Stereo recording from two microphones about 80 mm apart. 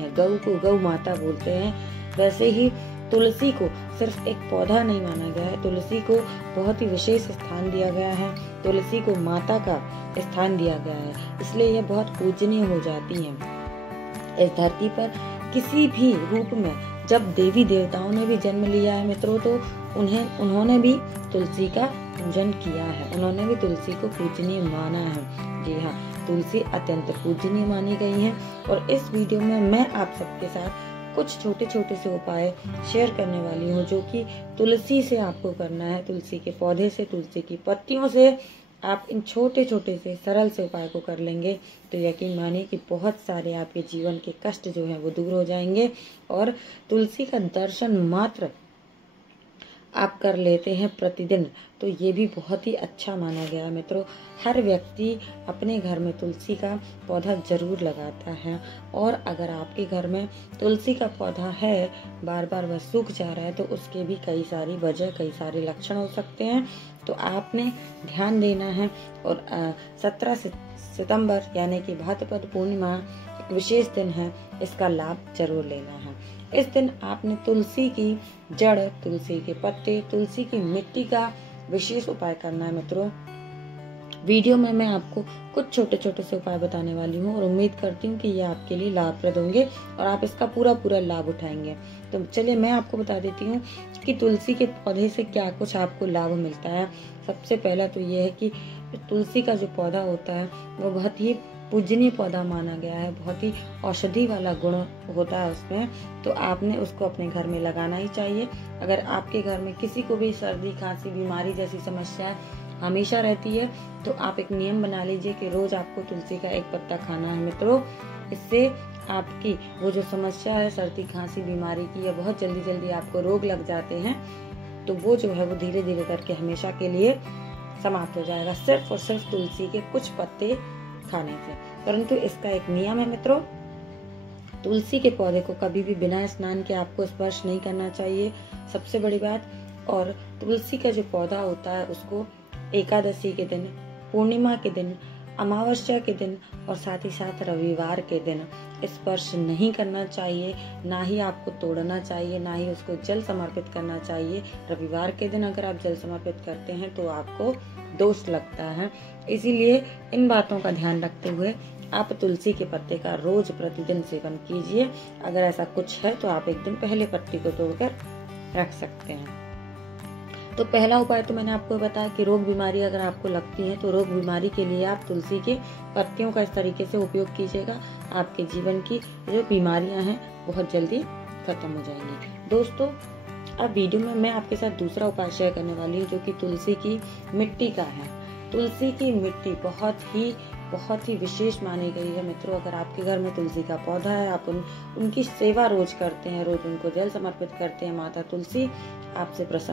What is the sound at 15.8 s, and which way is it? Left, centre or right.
Speech, right.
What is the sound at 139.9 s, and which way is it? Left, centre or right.
A woman's voice, right.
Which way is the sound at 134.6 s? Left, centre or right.
Right.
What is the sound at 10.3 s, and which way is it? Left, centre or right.
Speech, right.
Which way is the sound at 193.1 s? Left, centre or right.
Right.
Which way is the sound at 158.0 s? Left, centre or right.
Right.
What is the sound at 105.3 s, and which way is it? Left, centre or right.
Speech, right.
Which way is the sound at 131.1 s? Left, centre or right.
Right.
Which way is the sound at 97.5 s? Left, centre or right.
Right.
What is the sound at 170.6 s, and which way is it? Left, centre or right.
A woman's voice, right.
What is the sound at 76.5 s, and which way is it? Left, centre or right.
A woman's voice, right.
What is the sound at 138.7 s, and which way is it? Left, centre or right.
A woman's voice, right.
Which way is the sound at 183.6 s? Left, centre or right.
Right.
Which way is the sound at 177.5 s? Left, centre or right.
Right.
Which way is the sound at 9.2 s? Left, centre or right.
Right.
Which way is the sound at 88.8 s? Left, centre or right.
Right.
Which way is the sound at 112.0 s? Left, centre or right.
Right.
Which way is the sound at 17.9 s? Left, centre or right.
Right.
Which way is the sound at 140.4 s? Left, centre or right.
Right.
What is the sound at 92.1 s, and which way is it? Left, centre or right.
Speech, right.